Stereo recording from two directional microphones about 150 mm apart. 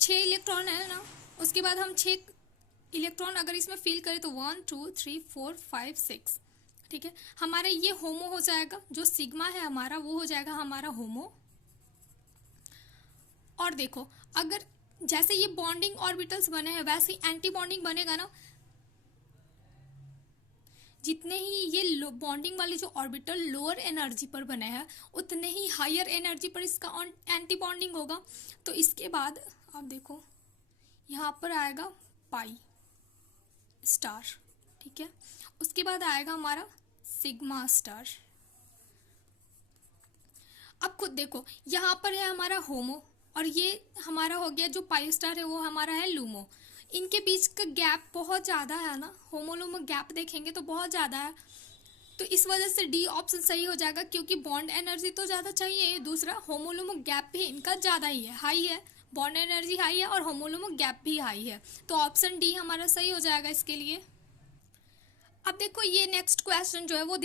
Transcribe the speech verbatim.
छः इलेक्ट्रॉन है ना, उसके बाद हम छः इलेक्ट्रॉन अगर इसमें फिल करें तो one two three four five six, ठीक है, हमारा ये होमो हो जाएगा, जो सिग्मा है हमारा वो हो जाएगा हमारा होमो। और देखो अगर जैसे ये बॉन्डिंग ऑर्बिटल्स बने हैं वैसे एंटी बॉन्डिंग बनेगा ना, जितने ही ये बॉन्डिंग वाले जो ऑर्बिटल लोअर एनर्जी पर बने हैं उतने ही हायर एनर्जी पर इसका एंटी बॉन्डिंग होगा। तो इसके बाद आप देखो यहाँ पर आएगा पाई स्टार, ठीक है, उसके बाद आएगा हमारा सिग्मा स्टार। अब खुद देखो यहाँ पर है हमारा होमो और ये हमारा हो गया जो पाई स्टार है वो हमारा है लूमो। इनके बीच का गैप बहुत ज़्यादा है ना, होमोलूमो गैप देखेंगे तो बहुत ज़्यादा है, तो इस वजह से डी ऑप्शन सही हो जाएगा, क्योंकि बॉन्ड एनर्जी तो ज़्यादा चाहिए, दूसरा होमोलूमो गैप भी इनका ज़्यादा ही है, हाई है, बॉन्ड एनर्जी हाई है और होमोलूमो गैप भी हाई है, तो ऑप्शन डी हमारा सही हो जाएगा इसके लिए। अब देखो ये नेक्स्ट क्वेश्चन जो है वो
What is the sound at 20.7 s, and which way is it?
A woman's voice, 15° left (ahead or behind).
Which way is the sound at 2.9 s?
15° left (ahead or behind).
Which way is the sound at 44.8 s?
15° left (ahead or behind).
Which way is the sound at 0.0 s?
15° left (ahead or behind).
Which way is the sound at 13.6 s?
15° left (ahead or behind).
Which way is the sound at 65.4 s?
10° left (ahead or behind).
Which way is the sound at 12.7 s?
10° left (ahead or behind).